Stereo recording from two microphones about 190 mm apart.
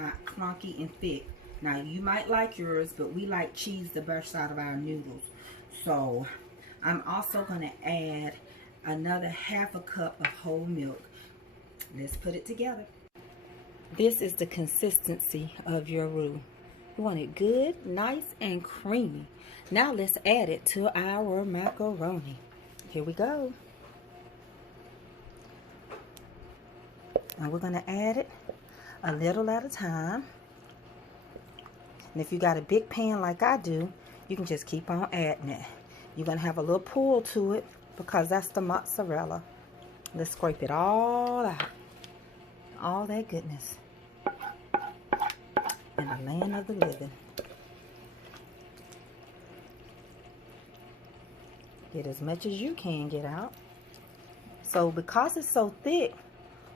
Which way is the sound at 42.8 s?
10° left (ahead or behind).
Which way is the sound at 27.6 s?
15° left (ahead or behind).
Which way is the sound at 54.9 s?
5° left (ahead or behind).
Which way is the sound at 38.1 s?
10° left (ahead or behind).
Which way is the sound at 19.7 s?
30° left (ahead or behind).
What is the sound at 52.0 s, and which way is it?
A woman's voice, 10° left (ahead or behind).